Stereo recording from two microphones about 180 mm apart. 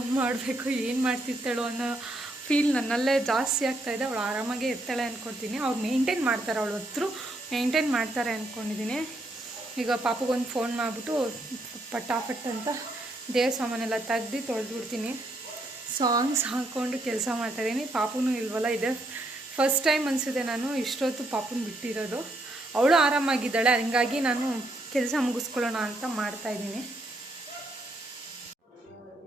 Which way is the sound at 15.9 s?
20° right (ahead or behind).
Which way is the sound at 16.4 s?
5° right (ahead or behind).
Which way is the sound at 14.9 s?
Centre (ahead or behind).